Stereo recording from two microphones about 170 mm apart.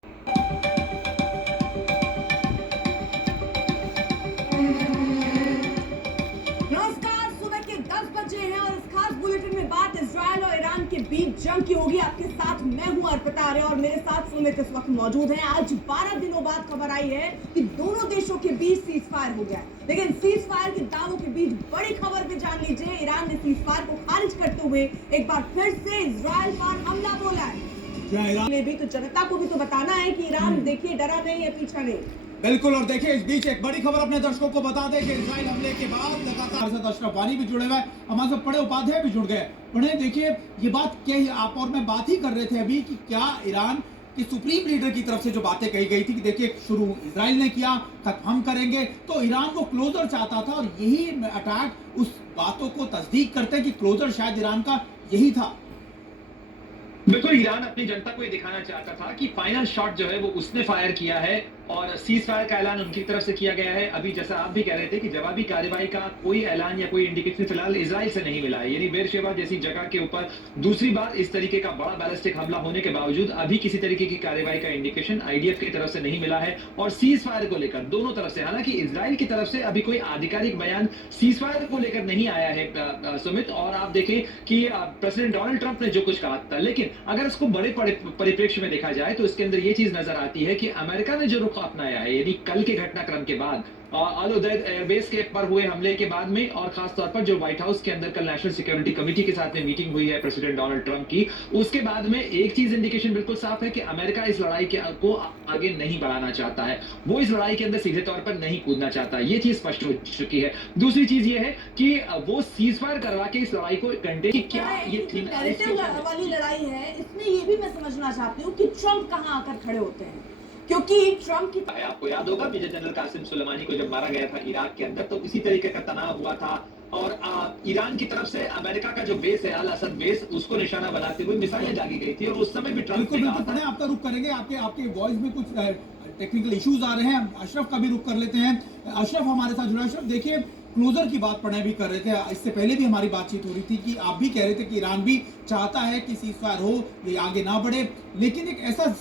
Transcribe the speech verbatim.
नमस्कार, सुबह के दस बजे हैं और इस खास बुलेटिन में बात इजराइल और ईरान के बीच जंग की होगी। आपके साथ मैं हूं अर्पिता आर्य और मेरे साथ सुमित इस वक्त मौजूद हैं। आज बारह दिनों बाद खबर आई है कि दोनों देशों के बीच सीज फायर हो गया है, लेकिन सीज फायर के दावों के बीच बड़ी खबर भी जान लीजिए। ईरान ने सीज फायर को खारिज करते हुए एक बार फिर से इजराइल पर हमला बोला है। में भी तो जनता को भी तो बताना है कि ईरान देखिए डरा नहीं है, पीछा नहीं। बिल्कुल, और देखिए इस बीच एक बड़ी खबर अपने दर्शकों को बता दें कि इजराइल हमले के बाद लगातार से अशरफ वानी भी जुड़े हुए हैं, हमारे साथ बड़े उपाध्याय भी जुड़ गए। बड़े देखिए ये बात क्या ही आप और मैं बात ही कर रहे थे अभी कि क्या ईरान कि सुप्रीम लीडर की तरफ से जो बातें कही गई थी कि देखिए शुरू इजराइल ने किया, हम करेंगे, तो ईरान को क्लोजर चाहता था और यही अटैक उस बातों को तस्दीक करते हैं कि क्लोजर शायद ईरान का यही था। बिल्कुल, ईरान अपनी जनता को ये दिखाना चाहता था कि फाइनल शॉट जो है वो उसने फायर किया है और सीज फायर का ऐलान उनकी तरफ से किया गया है। अभी जैसा आप भी कह रहे थे कि जवाबी कार्रवाई का कोई ऐलान या कोई इंडिकेशन फिलहाल इजराइल से नहीं मिला है, यानी बेरशेबा जैसी जगह के ऊपर दूसरी बार इस तरीके का बड़ा बैलिस्टिक हमला होने के बावजूद अभी किसी तरीके की कार्रवाई का इंडिकेशन आईडीएफ की तरफ से नहीं मिला है। और सीज फायर को लेकर दोनों तरफ से, हालांकि इजराइल की तरफ से अभी कोई आधिकारिक बयान सीज फायर को लेकर नहीं आया है सुमित, और आप देखें कि प्रेसिडेंट डोनाल्ड ट्रंप ने जो कुछ कहा था, लेकिन अगर इसको बड़े परिप्रेक्ष्य में देखा जाए तो इसके अंदर ये चीज नजर आती है कि अमेरिका ने जो रुख अपनाया है, यानी कल के घटनाक्रम के बाद अल उदैद एयरबेस के पर हुए हमले के बाद में, और खास तौर पर जो व्हाइट हाउस के अंदर कल नेशनल सिक्योरिटी कमेटी के साथ में मीटिंग हुई है प्रेसिडेंट डोनाल्ड ट्रंप की, उसके बाद में एक चीज इंडिकेशन बिल्कुल साफ है कि अमेरिका इस लड़ाई के को आगे नहीं बढ़ाना चाहता है, वो इस लड़ाई के अंदर सीधे तौर पर नहीं कूदना चाहता, ये चीज स्पष्ट हो चुकी है। दूसरी चीज ये है कि वो सीज फायर करवा के इस लड़ाई को कंटेन, क्या ये वाली लड़ाई है, इसमें ये भी मैं समझना चाहती हूँ कि ट्रंप कहाँ आकर खड़े होते हैं, क्योंकि ट्रंप की आपको याद होगा मेजर जनरल कासिम सुलेमानी को जब मारा गया था इराक के अंदर, तो इसी तरीके का तनाव हुआ था और आ, ईरान की तरफ से अमेरिका का जो बेस है अल असद बेस, उसको निशाना बनाते हुए मिसाइलें दागी गई थी और उस समय भी ट्रंप ने कहा था। आपका रुख करेंगे, आपके आपके वॉइस में कुछ टेक्निकल इश्यूज आ रहे हैं, अशरफ का भी रुख कर लेते हैं। अशरफ हमारे साथ जुड़ा। अशरफ देखिए, क्लोजर की बात पढ़े भी कर रहे थे, इससे पहले भी हमारी बातचीत हो रही थी कि आप भी कह रहे थे कि ईरान भी चाहता है कि सीज फायर हो, ये आगे ना बढ़े, लेकिन एक ऐसा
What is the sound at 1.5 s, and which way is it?
Music, 40° left (ahead or behind).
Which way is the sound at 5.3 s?
55° left (ahead or behind).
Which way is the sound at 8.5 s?
45° left (ahead or behind).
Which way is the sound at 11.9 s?
45° left (ahead or behind).